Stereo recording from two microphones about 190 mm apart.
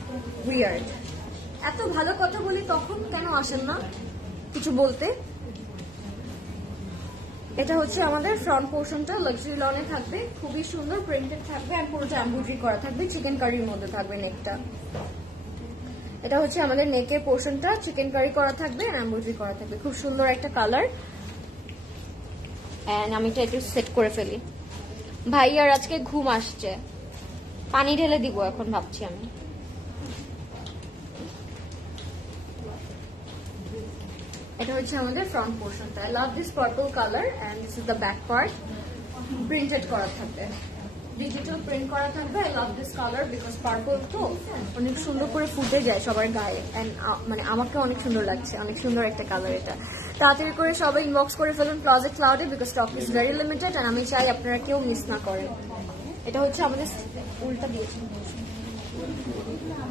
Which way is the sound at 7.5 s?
15° right (ahead or behind).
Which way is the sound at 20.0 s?
15° right (ahead or behind).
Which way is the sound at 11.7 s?
15° right (ahead or behind).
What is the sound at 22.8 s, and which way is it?
A woman's voice, centre (ahead or behind).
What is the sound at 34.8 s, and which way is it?
A woman's voice, 15° right (ahead or behind).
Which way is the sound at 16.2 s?
15° right (ahead or behind).